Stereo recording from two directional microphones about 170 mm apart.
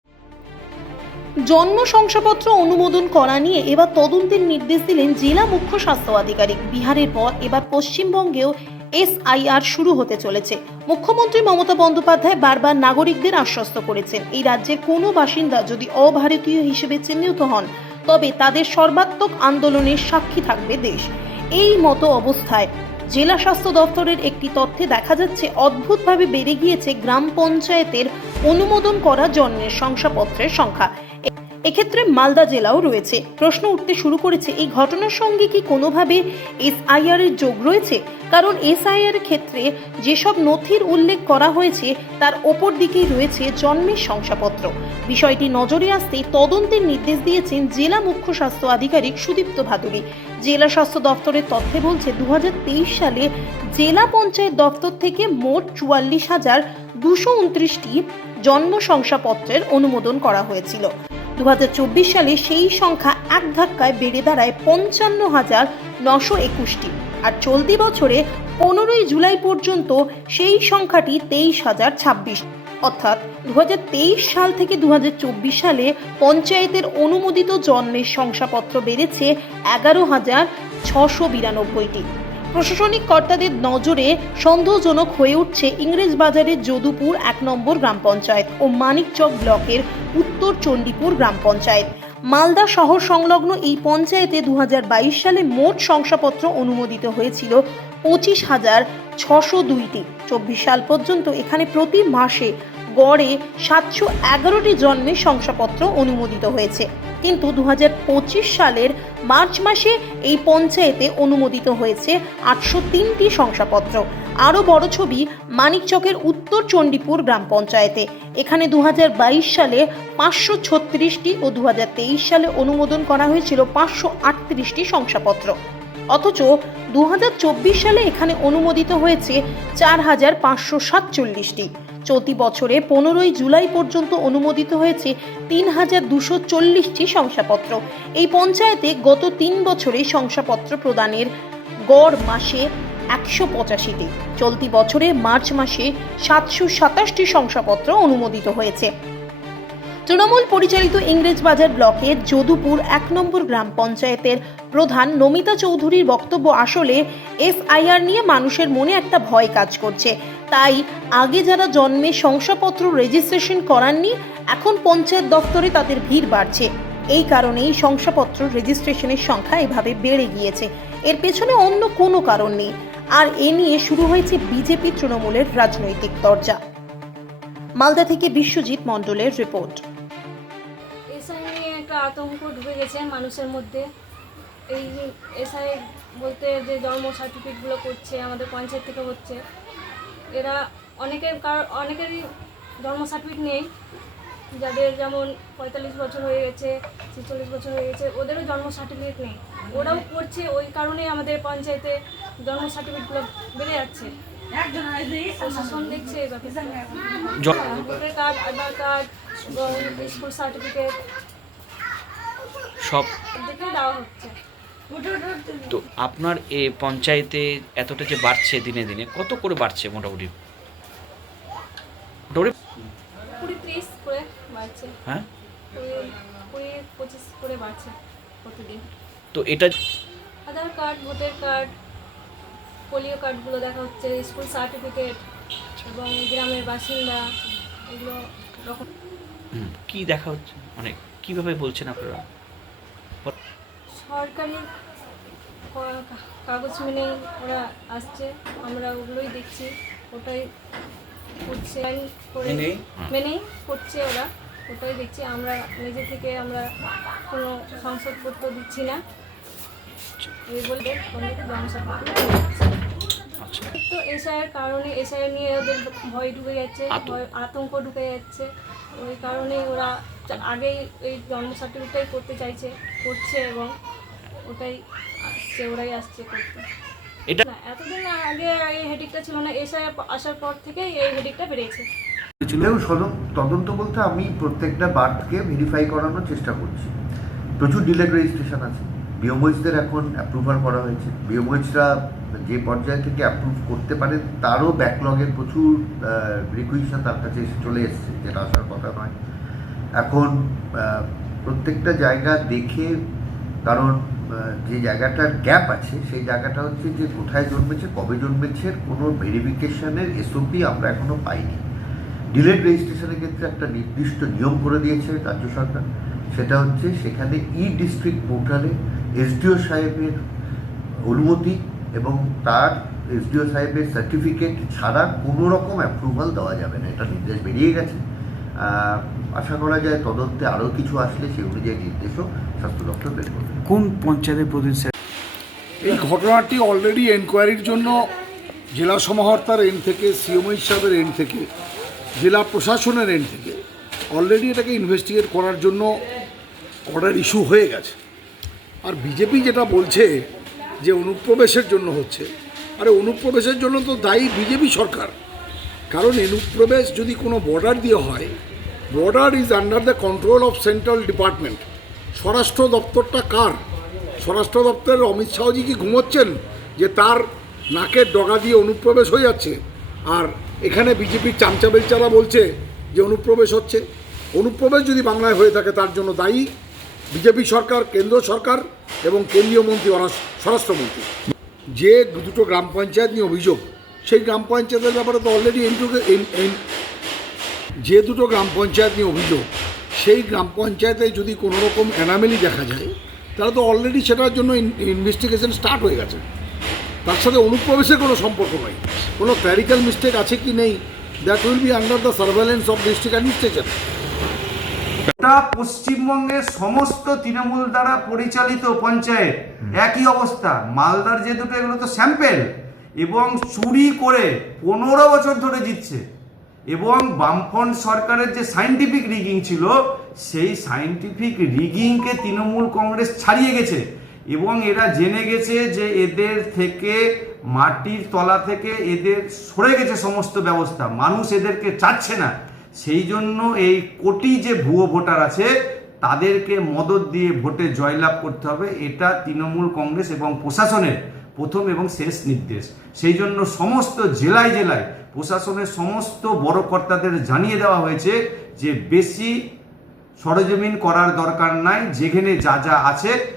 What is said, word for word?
জন্ম শংসাপত্র অনুমোদন করা নিয়ে এবার তদন্তের নির্দেশ দিলেন জেলা মুখ্য স্বাস্থ্য আধিকারিক। বিহারের পর এবার পশ্চিমবঙ্গেও এসআইআর শুরু হতে চলেছে। মুখ্যমন্ত্রী মমতা বন্দ্যোপাধ্যায় বারবার নাগরিকদের আশ্বস্ত করেছেন, এই রাজ্যের কোনো বাসিন্দা যদি অভারতীয় হিসেবে চিহ্নিত হন তবে তাদের সর্বাত্মক আন্দোলনের সাক্ষী থাকবে দেশ। এই মতো অবস্থায় জেলা স্বাস্থ্য দপ্তরের একটি তথ্যে দেখা যাচ্ছে অদ্ভুতভাবে বেড়ে গিয়েছে গ্রাম পঞ্চায়েতের অনুমোদন করা জন্মের শংসাপত্রের সংখ্যা। এক্ষেত্রে মালদা জেলাও রয়েছে। প্রশ্ন উঠতে শুরু করেছে, এই ঘটনার সঙ্গে কি কোনোভাবে এসআইআর এর যোগ রয়েছে? কারণ এসআইআর এর ক্ষেত্রে যেসব নথির উল্লেখ করা হয়েছে তার ওপর দিকেই রয়েছে জন্মের শংসাপত্র। বিষয়টি নজরে আসতেই তদন্তের নির্দেশ দিয়েছেন জেলা মুখ্য স্বাস্থ্য আধিকারিক সুদীপ্ত ভাদুড়ী। জেলা স্বাস্থ্য দপ্তরের তথ্যে বলছে দু হাজার তেইশ সালে জেলা পঞ্চায়েত দপ্তর থেকে মোট চুয়াল্লিশ হাজার দুশো উনত্রিশটি জন্ম শংসাপত্রের অনুমোদন করা হয়েছিল। দু হাজার চব্বিশ সালে সেই সংখ্যা এক ধাক্কায় বেড়ে দাঁড়ায় পঞ্চান্ন হাজার নশো একুশটি, আর চলতি বছরে পনেরোই জুলাই পর্যন্ত সেই সংখ্যাটি তেইশ হাজার ছাব্বিশ। অর্থাৎ দু হাজার তেইশ সাল থেকে দু হাজার চব্বিশ সালে পঞ্চায়েতের অনুমোদিত জন্মের শংসাপত্র বেড়েছে এগারো হাজার ছশো বিরানব্বইটি। প্রশাসনিক কর্তাদের নজরে সন্দেহজনক হয়ে উঠছে ইংরেজবাজারের যদুপুর এক নম্বর গ্রাম পঞ্চায়েত ও মানিকচক ব্লকের উত্তর চণ্ডীপুর গ্রাম পঞ্চায়েত। মালদা শহর সংলগ্ন এই পঞ্চায়েতে দু হাজার বাইশ সালে মোট শংসাপত্র অনুমোদিত হয়েছিল পঁচিশ হাজার ছশো দুইটি। চব্বিশ সাল পর্যন্ত এখানে প্রতি মাসে গড়ে সাতশো এগারোটি জন্মের শংসাপত্র অনুমোদিত হয়েছে, কিন্তু দু হাজার পঁচিশ সালের মার্চ মাসে এই পঞ্চায়েতে অনুমোদিত হয়েছে আটশো তিনটি শংসাপত্র। আরও বড় ছবি মানিকচকের উত্তর চণ্ডীপুর গ্রাম পঞ্চায়েতে। এখানে দু হাজার বাইশ সালে পাঁচশো ছত্রিশটি ও দু হাজার তেইশ সালে অনুমোদন করা হয়েছিল পাঁচশো আটত্রিশটি শংসাপত্র। অথচ দু হাজার চব্বিশ সালে এখানে অনুমোদিত হয়েছে চার হাজার পাঁচশো সাতচল্লিশটি। চলতি বছরে পনেরোই জুলাই পর্যন্ত অনুমোদিত হয়েছে তিন হাজার দুশো চল্লিশটি শংসাপত্র। এই পঞ্চায়েতে গত তিন বছরে শংসাপত্র প্রদানের গড় মাসে একশো পঁচাশিটি। চলতি বছরে মার্চ মাসে সাতশো সাতাশটি শংসাপত্র অনুমোদিত হয়েছে। তৃণমূল পরিচালিত ইংরেজবাজার ব্লকের যদুপুর এক নম্বর গ্রাম পঞ্চায়েতের প্রধান নমিতা চৌধুরীর বক্তব্য, আসলে এসআইআর নিয়ে মানুষের মনে একটা ভয় কাজ করছে, তাই আগে যারা জন্মের শংসাপত্র রেজিস্ট্রেশন করাননি এখন পঞ্চায়েত দপ্তরে তাদের ভিড় বাড়ছে। এই কারণেই শংসাপত্র রেজিস্ট্রেশনের সংখ্যা এভাবে বেড়ে গিয়েছে, এর পেছনে অন্য কোনো কারণ নেই। আর এ নিয়ে শুরু হয়েছে বিজেপি তৃণমূলের রাজনৈতিক তরজা। মালদা থেকে বিশ্বজিৎ মণ্ডলের রিপোর্ট। এসআই নিয়ে একটা আতঙ্ক ঢুকে গেছে মানুষের মধ্যে। এই এসআই বলতে যে জন্ম সার্টিফিকেটগুলো করছে আমাদের পঞ্চায়েত থেকে হচ্ছে, এরা অনেকের অনেকেরই জন্ম সার্টিফিকেট নেই, যাদের যেমন পঁয়তাল্লিশ বছর হয়ে গেছে, ছেচল্লিশ বছর হয়ে গেছে, ওদেরও জন্ম সার্টিফিকেট নেই, ওরাও করছে। ওই কারণেই আমাদের পঞ্চায়েতে জন্ম সার্টিফিকেটগুলো বেড়ে যাচ্ছে। প্রশাসন দেখছে ভোটার কার্ড, আধার কার্ড, স্কুল সার্টিফিকেট সব দেখে দেওয়া হচ্ছে। তো আপনার এই পঞ্চায়েতে এতটা যে বাড়ছে দিনে দিনে, কত করে বাড়ছে মোটামুটি? কুড়ি ত্রিশ করে বাড়ছে। হ্যাঁ, কুড়ি পঁচিশ করে বাড়ছে প্রতিদিন। তো এটা আধার কার্ড, ভোটার কার্ড, পোলিও কার্ডগুলো দেখা হচ্ছে, স্কুল সার্টিফিকেট এবং গ্রামের বাসিন্দা, এগুলো রকম কি দেখা হচ্ছে, মানে কিভাবে বলছেন আপনারা? সরকারি কাগজ মেনে ওরা আসছে, আমরা ওগুলোই দেখছি, ওটাই করছে মেনেই করছে ওরা, ওটাই দেখছি। আমরা নিজে থেকে আমরা কোনো সংসদপত্র দিচ্ছি না, এই বলতে তো এসআইয়ের কারণে এসআই নিয়ে ওদের ভয় ঢুকে যাচ্ছে, ভয় আতঙ্ক ঢুকে যাচ্ছে। ওই কারণে ওরা আগেই এই জন্ম সার্টিফিকেটটাই করতে চাইছে, করছে এবং ওটাই আসছে, ওরাই আসছে করতে। এটা না এতদিন আগে এই হেডিকটা ছিল না, এসআই আসার পর থেকেই এই হেডিকটা বেড়েছে। তদন্ত বলতে আমি প্রত্যেকটা বার্থকে ভেরিফাই করানোর চেষ্টা করছি। প্রচুর ডিলেড রেজিস্ট্রেশন আছে, বিওমোইচদের এখন অ্যাপ্রুভাল করা হয়েছে। বিওমোইচরা যে পর্যায় থেকে অ্যাপ্রুভ করতে পারে তারও ব্যাকলগের প্রচুর রিকুইশন তার কাছে এসে চলে এসছে, যেটা আসার কথা নয়। এখন প্রত্যেকটা জায়গা দেখে, কারণ যে জায়গাটার গ্যাপ আছে সেই জায়গাটা হচ্ছে যে কোথায় জন্মেছে, কবে জন্মেছে, কোনো ভেরিফিকেশনের এসওপি আমরা এখনও পাইনি। ডিলেড রেজিস্ট্রেশনের ক্ষেত্রে একটা নির্দিষ্ট নিয়ম করে দিয়েছে রাজ্য সরকার, সেটা হচ্ছে সেখানে ই ডিস্ট্রিক্ট পোর্টালে এসডিও সাহেবের অনুমতি এবং তার এসডিও সাহেবের সার্টিফিকেট ছাড়া কোনো রকম অ্যাপ্রুভাল দেওয়া যাবে না, এটা নির্দেশ বেরিয়ে গেছে। আশা করা যায় তদন্তে আরও কিছু আসলে সেই অনুযায়ী নির্দেশও স্বাস্থ্য দপ্তর বের করবে। কোন পঞ্চায়েতের প্রতিনিধি? এই ঘটনাটি অলরেডি এনকোয়ারির জন্য জেলা সমাহর্তার এন্ড থেকে, সিএমওই সাহেবের এন্ড থেকে, জেলা প্রশাসনের এন্ড থেকে অলরেডি এটাকে ইনভেস্টিগেট করার জন্য অর্ডার ইস্যু হয়ে গেছে। আর বিজেপি যেটা বলছে যে অনুপ্রবেশের জন্য হচ্ছে, আরে অনুপ্রবেশের জন্য তো দায়ী বিজেপি সরকার। কারণ অনুপ্রবেশ যদি কোনো বর্ডার দিয়ে হয়, border is under the control of central department. স্বরাষ্ট্র দপ্তরটা কার? স্বরাষ্ট্র দপ্তরের অমিত শাহজি কি ঘুমোচ্ছেন যে তার নাকের ডগা দিয়ে অনুপ্রবেশ হয়ে যাচ্ছে? আর এখানে বিজেপির চামচা বেলচারা বলছে যে অনুপ্রবেশ হচ্ছে। অনুপ্রবেশ যদি বাংলায় হয়ে থাকে তার জন্য দায়ী বিজেপি সরকার, কেন্দ্র সরকার এবং কেন্দ্রীয় মন্ত্রী স্বরাষ্ট্রমন্ত্রী। যে দুটো গ্রাম পঞ্চায়েত নিয়ে অভিযোগ, সেই গ্রাম পঞ্চায়েতের ব্যাপারে তো অলরেডি যে দুটো গ্রাম পঞ্চায়েত নিয়ে অভিযোগ, সেই গ্রাম পঞ্চায়েতে যদি কোনো রকম অ্যানামেলি দেখা যায় তাহলে তো অলরেডি সেটার জন্য ইনভেস্টিগেশন স্টার্ট হয়ে গেছে। তার সাথে অনুপ্রবেশের কোনো সম্পর্ক নয়। কোনো ক্ল্যারিক্যাল মিস্টেক আছে কি নেই, that will be under the surveillance of district administration. এটা পশ্চিমবঙ্গের সমস্ত তৃণমূল দ্বারা পরিচালিত পঞ্চায়েত একই অবস্থা। মালদার যে দুটো, এগুলো তো স্যাম্পেল, এবং চুরি করে পনেরো বছর ধরে জিতছে। এবং বামফ্রন্ট সরকারের যে সায়েন্টিফিক রিগিং ছিল, সেই সায়েন্টিফিক রিগিংকে তৃণমূল কংগ্রেস ছাড়িয়ে গেছে। এবং এরা জেনে গেছে যে এদের থেকে মাটির তলা থেকে এদের সরে গেছে সমস্ত ব্যবস্থা, মানুষ এদেরকে চাচ্ছে না। সেই জন্য এই কোটি যে ভুয়ো ভোটার আছে তাদেরকে মদত দিয়ে ভোটে জয়লাভ করতে হবে, এটা তৃণমূল কংগ্রেস এবং প্রশাসনের প্রথম এবং শেষ নির্দেশ। সেই জন্য সমস্ত জেলায় জেলায় প্রশাসনের সমস্ত বড় কর্তাদের জানিয়ে দেওয়া হয়েছে যে বেশি সরেজমিন করার দরকার নাই, যেখানে যা যা আছে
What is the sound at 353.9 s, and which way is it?
A woman's voice, 30° left (ahead or behind).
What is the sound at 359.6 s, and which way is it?
A man's voice, 15° left (ahead or behind).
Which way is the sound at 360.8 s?
10° left (ahead or behind).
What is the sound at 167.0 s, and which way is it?
Speech, 15° left (ahead or behind).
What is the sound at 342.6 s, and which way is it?
Speech, 5° left (ahead or behind).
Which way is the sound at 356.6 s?
15° left (ahead or behind).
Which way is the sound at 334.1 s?
10° left (ahead or behind).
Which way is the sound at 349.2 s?
5° left (ahead or behind).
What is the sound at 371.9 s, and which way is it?
A man's voice, 10° left (ahead or behind).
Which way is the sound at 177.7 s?
15° left (ahead or behind).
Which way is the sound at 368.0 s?
15° left (ahead or behind).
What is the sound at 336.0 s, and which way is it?
Speech, 10° left (ahead or behind).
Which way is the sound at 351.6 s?
10° left (ahead or behind).